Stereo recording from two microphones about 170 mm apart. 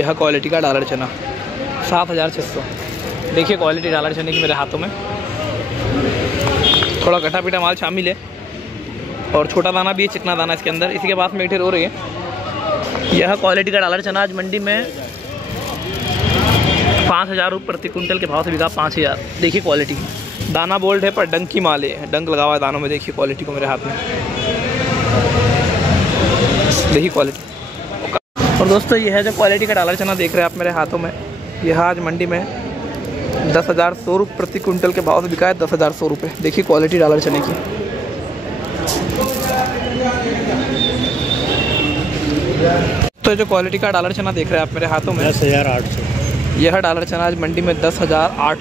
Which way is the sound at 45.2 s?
50° left (ahead or behind).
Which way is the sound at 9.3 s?
15° right (ahead or behind).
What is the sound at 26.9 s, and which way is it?
A man's voice, 10° right (ahead or behind).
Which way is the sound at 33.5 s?
5° left (ahead or behind).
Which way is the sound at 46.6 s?
10° left (ahead or behind).